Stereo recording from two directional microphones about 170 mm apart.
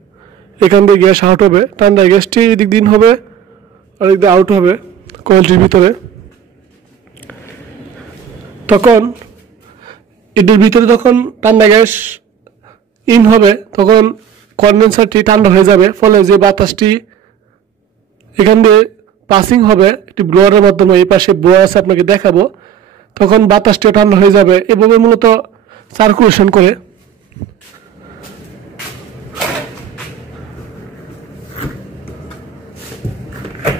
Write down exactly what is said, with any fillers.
এখান দিয়ে gas out হবে, টান দেয় গ্যাসটি এদিক দিন হবে আর এদিক দিয়ে আউট হবে কয়েলটির ভিতরে। তখন এটির ভিতরে যখন ঠান্ডা গ্যাস ইন হবে তখন কনডেন্সারটি ঠান্ডা হয়ে যাবে, ফলে যে বাতাসটি এখান দিয়ে পাসিং হবে একটি ব্লোয়ারের মাধ্যমে, এই পাশে ব্লোয়ার আছে আপনাকে দেখাবো, তখন বাতাসটিও ঠান্ডা হয়ে যাবে। এভাবে মূলত সার্কুলেশন করে।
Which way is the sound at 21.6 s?
30° right (ahead or behind).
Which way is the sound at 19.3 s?
30° right (ahead or behind).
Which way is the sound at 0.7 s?
35° right (ahead or behind).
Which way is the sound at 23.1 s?
25° right (ahead or behind).